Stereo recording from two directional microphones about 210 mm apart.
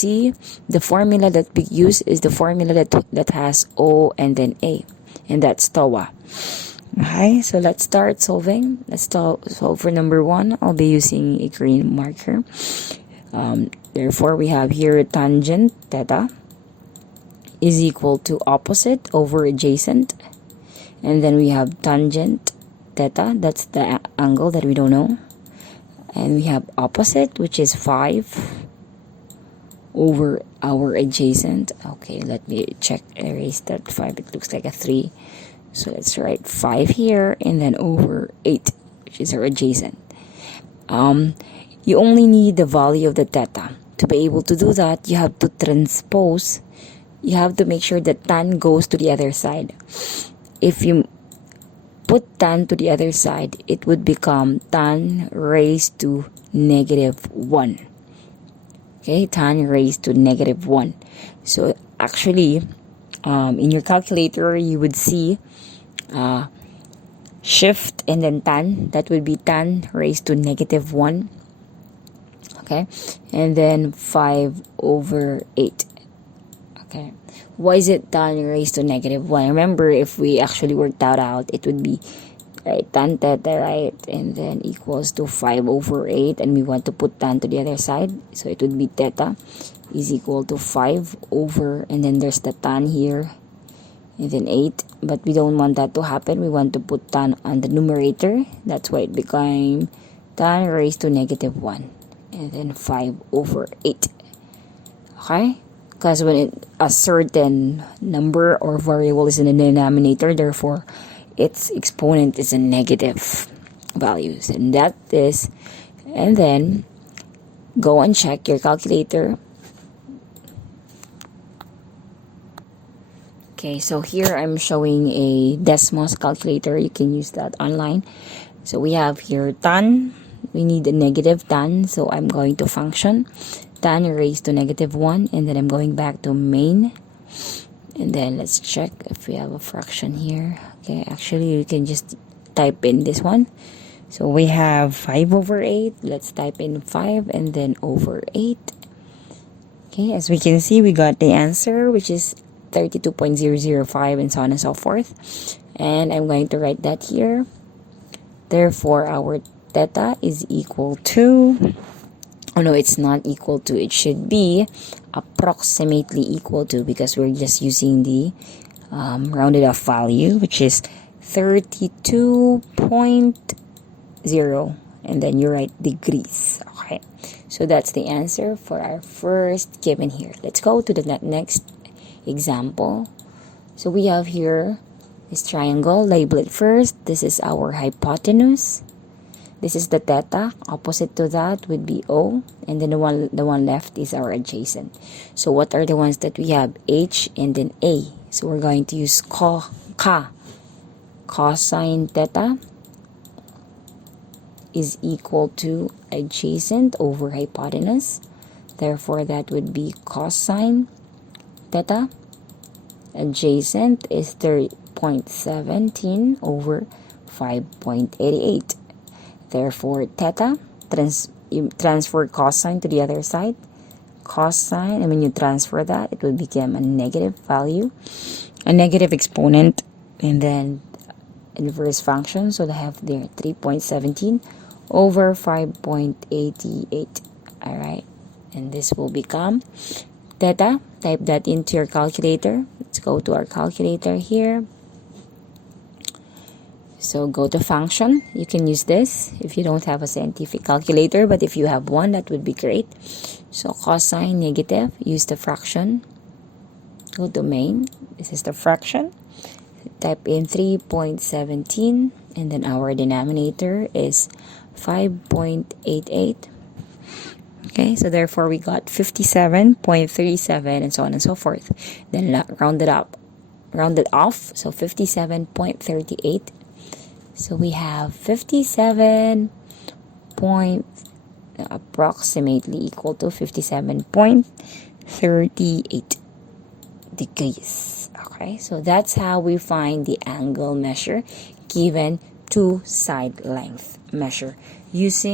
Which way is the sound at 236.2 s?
45° left (ahead or behind).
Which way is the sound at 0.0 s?
65° left (ahead or behind).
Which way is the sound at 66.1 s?
55° left (ahead or behind).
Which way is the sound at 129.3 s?
20° right (ahead or behind).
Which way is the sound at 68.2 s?
40° left (ahead or behind).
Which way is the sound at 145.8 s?
25° left (ahead or behind).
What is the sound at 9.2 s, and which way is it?
A woman's voice, 35° left (ahead or behind).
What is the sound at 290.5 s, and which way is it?
A woman's voice, 25° left (ahead or behind).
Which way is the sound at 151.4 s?
50° left (ahead or behind).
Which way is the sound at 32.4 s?
55° left (ahead or behind).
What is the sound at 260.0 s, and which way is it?
Speech, 15° left (ahead or behind).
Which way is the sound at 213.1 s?
25° left (ahead or behind).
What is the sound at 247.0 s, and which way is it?
A woman's voice, 20° left (ahead or behind).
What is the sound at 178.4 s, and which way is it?
Speech, 30° left (ahead or behind).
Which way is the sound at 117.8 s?
30° left (ahead or behind).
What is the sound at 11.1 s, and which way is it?
A woman's voice, 60° left (ahead or behind).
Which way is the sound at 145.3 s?
55° left (ahead or behind).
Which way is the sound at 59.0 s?
60° left (ahead or behind).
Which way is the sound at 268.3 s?
35° left (ahead or behind).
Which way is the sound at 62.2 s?
55° left (ahead or behind).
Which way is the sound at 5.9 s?
50° left (ahead or behind).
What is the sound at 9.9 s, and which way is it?
Speech, 50° left (ahead or behind).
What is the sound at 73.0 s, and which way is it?
Speech, 45° left (ahead or behind).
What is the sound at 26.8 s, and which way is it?
Speech, 25° left (ahead or behind).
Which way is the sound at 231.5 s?
20° left (ahead or behind).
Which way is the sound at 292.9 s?
10° right (ahead or behind).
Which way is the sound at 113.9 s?
25° left (ahead or behind).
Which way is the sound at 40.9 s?
50° left (ahead or behind).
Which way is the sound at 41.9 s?
40° left (ahead or behind).